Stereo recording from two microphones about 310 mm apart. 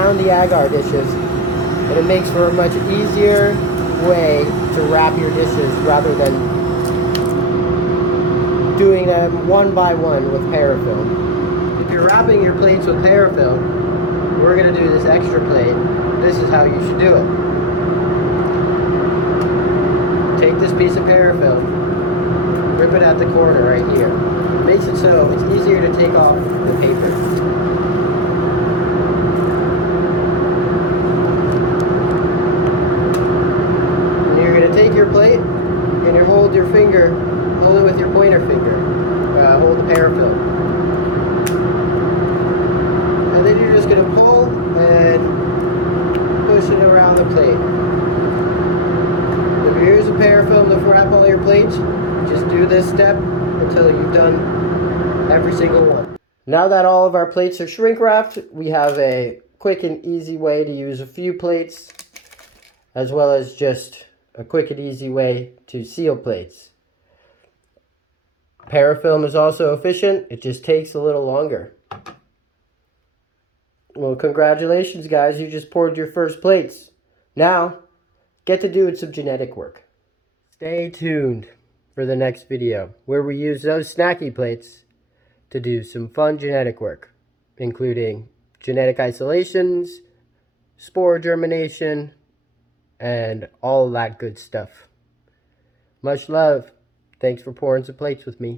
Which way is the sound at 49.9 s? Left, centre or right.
Left.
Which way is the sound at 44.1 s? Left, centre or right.
Left.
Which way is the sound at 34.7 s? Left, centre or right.
Left.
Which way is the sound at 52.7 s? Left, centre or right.
Left.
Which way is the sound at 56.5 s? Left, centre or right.
Centre.